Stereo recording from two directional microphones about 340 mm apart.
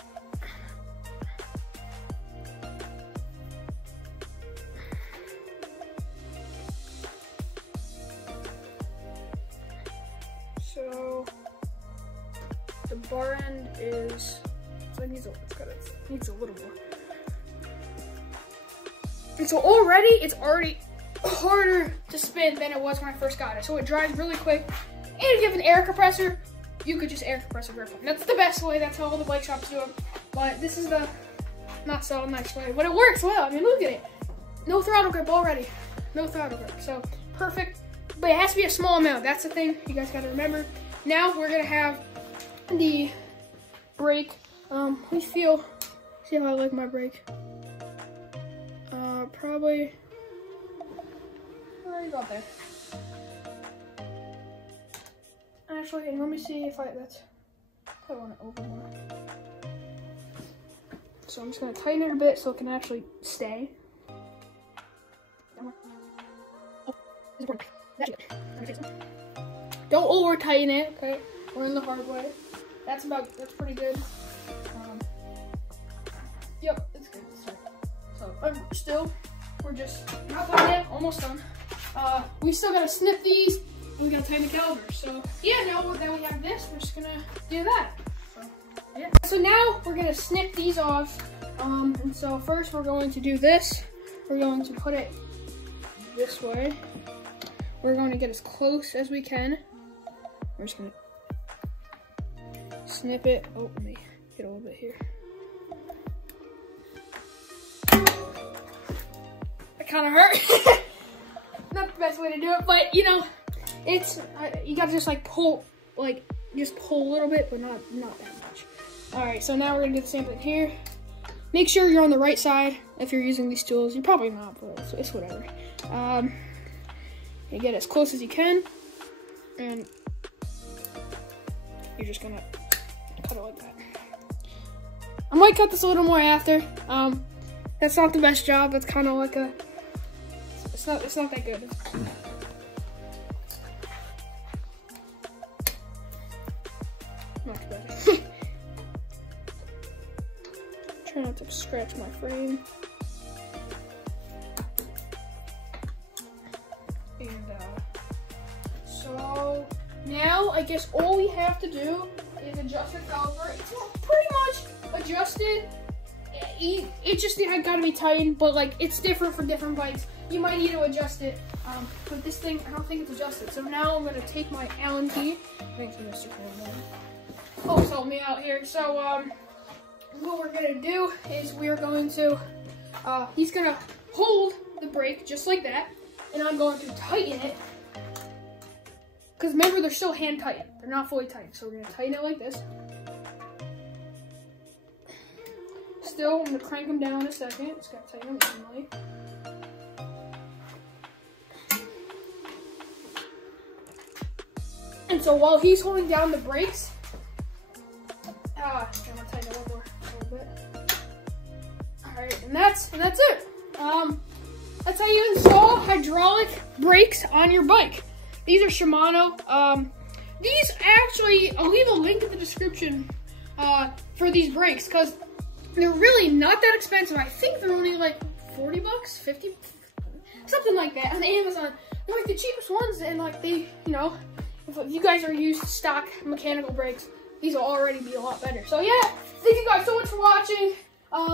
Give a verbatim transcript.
So the bar end is, so it needs a, it's got, it needs a little more. And so already, it's already harder to spin than it was when I first got it. So it dries really quick. And if you have an air compressor, you could just air compress a griffin. That's the best way. That's how all the bike shops do it. But this is the not so nice way. But it works well. I mean, look at it. No throttle grip already. No throttle grip. So perfect. But it has to be a small amount. That's the thing you guys got to remember. Now we're going to have the brake. Um, let me feel, see how I like my brake. Uh, probably, right about there. Actually, let me see if I, that's, I want to open more. So I'm just going to tighten it a bit so it can actually stay. Don't over tighten it, okay? Learn the hard way. That's about, that's pretty good. Um, yep, it's good. Sorry. So um, still, we're just not done yet, almost done. Uh, we still gotta snip these. We gotta tighten the calipers. So yeah, now that we have this, we're just gonna do that. So yeah. So now we're gonna snip these off. Um, and so first we're going to do this. We're going to put it this way. We're going to get as close as we can. We're just gonna snip it. Oh, let me get a little bit here. That kind of hurt. Not the best way to do it, but you know, it's uh, you gotta just like pull, like just pull a little bit, but not not that much. All right, so now we're gonna do the same thing here. Make sure you're on the right side if you're using these tools. You're probably not, but it's, it's whatever. Um, you get as close as you can, and you're just gonna cut it like that. I might cut this a little more after. Um, that's not the best job. It's kind of like a. It's not. It's not that good. Much better. Try not to scratch my frame. And uh, so now I guess all we have to do is adjust the caliper. It's pretty much adjusted. It, it just it got to be tightened, but like it's different for different bikes. You might need to adjust it, um, but this thing I don't think it's adjusted. So now I'm gonna take my Allen key. Thank you, Mister Coleman. Folks help me out here. So um, what we're gonna do is we're going to. Uh, he's gonna hold the brake just like that, and I'm going to tighten it. Because remember, they're still hand tightened. They're not fully tightened. So we're gonna tighten it like this. Still, I'm gonna crank them down in a second. Just gotta tighten them evenly. And so while he's holding down the brakes, ah, I'm gonna tighten it one more, a little bit. All right, and that's and that's it. Um, that's how you install hydraulic brakes on your bike. These are Shimano. Um, these actually, I'll leave a link in the description uh, for these brakes because they're really not that expensive. I think they're only like forty bucks, fifty, something like that on Amazon. They're like the cheapest ones, and like they, you know, if you guys are used to stock mechanical brakes, these will already be a lot better. So yeah, thank you guys so much for watching. Um,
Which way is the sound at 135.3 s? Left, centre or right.
Centre.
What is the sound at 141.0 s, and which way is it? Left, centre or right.
Speech, centre.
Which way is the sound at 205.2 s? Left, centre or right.
Centre.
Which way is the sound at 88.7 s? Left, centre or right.
Centre.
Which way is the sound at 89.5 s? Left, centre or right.
Centre.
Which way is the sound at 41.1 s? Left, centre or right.
Centre.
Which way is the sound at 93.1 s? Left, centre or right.
Right.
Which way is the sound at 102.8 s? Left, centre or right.
Right.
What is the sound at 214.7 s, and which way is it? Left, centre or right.
Speech, centre.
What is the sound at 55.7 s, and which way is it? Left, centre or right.
Speech, centre.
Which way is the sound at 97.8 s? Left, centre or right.
Right.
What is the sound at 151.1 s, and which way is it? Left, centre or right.
Music, centre.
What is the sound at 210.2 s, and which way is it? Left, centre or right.
Music, centre.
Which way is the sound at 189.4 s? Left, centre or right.
Centre.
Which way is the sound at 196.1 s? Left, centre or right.
Centre.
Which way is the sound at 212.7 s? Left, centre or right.
Centre.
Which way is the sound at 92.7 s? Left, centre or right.
Centre.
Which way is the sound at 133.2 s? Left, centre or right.
Centre.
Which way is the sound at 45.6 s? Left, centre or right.
Centre.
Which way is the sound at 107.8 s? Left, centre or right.
Centre.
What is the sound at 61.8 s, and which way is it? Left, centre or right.
Speech, centre.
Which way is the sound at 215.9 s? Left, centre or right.
Centre.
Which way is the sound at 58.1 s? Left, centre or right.
Centre.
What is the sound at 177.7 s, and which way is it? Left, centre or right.
A woman's voice, centre.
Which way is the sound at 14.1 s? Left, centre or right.
Centre.